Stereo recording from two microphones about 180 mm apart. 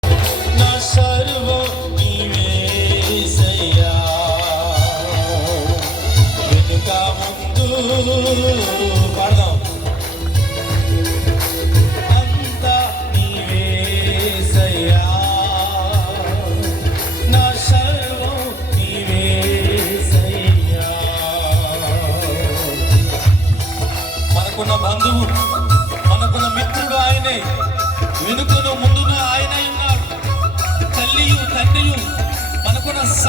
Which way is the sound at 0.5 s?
25° left (ahead or behind).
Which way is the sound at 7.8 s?
25° left (ahead or behind).